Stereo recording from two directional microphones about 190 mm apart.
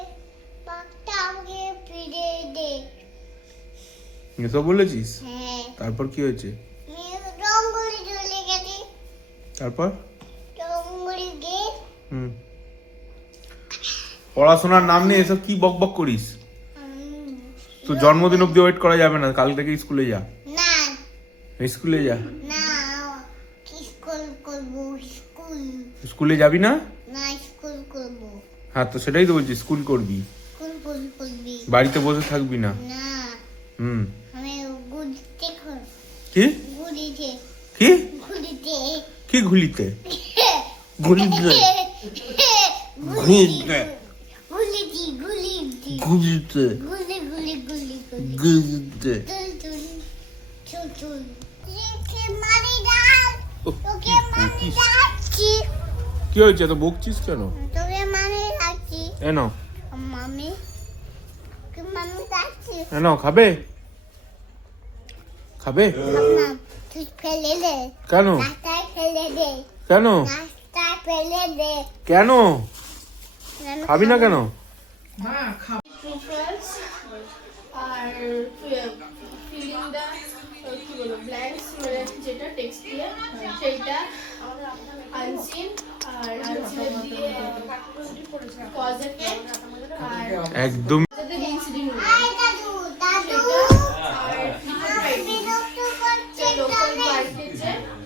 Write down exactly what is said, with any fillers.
এসব বলেছিস? হ্যাঁ। তারপর কি হয়েছে? রংগুলি চলে গেছে। তারপর রংগুলি গিয়ে হুম পড়াশোনার নাম নিয়ে এসব কি বক বক করিস? তো জন্মদিন অবধি ওয়েট করা যাবে না, কাল থেকে স্কুলে যা। না স্কুলে যা। না স্কুল করব। স্কুল স্কুলে যাবি না? না স্কুল করব। হ্যাঁ তো সেটাই তো বলছি, স্কুল করবি। স্কুল করবি। বাড়িতে বসে থাকবি না। না হুম আমি গুলিতে করব। কি গুলিতে? কি গুলিতে? কি গুলিতে? গুলিতে গুলিতে গুলিতে গুলিতে গুলি গুলি গুলি গুলিতে চল চল কে মারি দাও তোকে মারি যাচ্ছি। কি হয়েছে তো বকছিস কেন? তোকে মারি যাচ্ছি। এ নাও মামি কে মামি যাচ্ছি। এ নাও খাবে? খাবে না তুই ফেলে দে। কেন? রাস্তায় ফেলে দে। কেন? রাস্তায় ফেলে দে। কেন খাবি না কেন? মা খাবি প্রিফারেন্স আর ফিলিং দা কি বলো ব্ল্যাঙ্কস মানে যেটা টেক্সট দিয়ে সেইটা আনসিন আর আনসিন দিয়ে পজিটিভ আর একদম যাতে ইনসিডিং আই দাদু দাদু আর বিরক্ত করছে লোকাল মার্কেটে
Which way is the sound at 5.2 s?
Centre (ahead or behind).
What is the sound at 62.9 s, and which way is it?
A child's voice, 15° right (ahead or behind).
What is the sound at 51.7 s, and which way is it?
Child singing, 50° right (ahead or behind).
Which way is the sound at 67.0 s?
Centre (ahead or behind).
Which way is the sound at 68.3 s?
5° left (ahead or behind).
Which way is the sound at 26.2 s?
5° left (ahead or behind).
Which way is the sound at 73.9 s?
15° right (ahead or behind).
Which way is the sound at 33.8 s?
5° left (ahead or behind).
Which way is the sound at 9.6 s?
10° left (ahead or behind).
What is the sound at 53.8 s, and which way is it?
Children playing, 40° right (ahead or behind).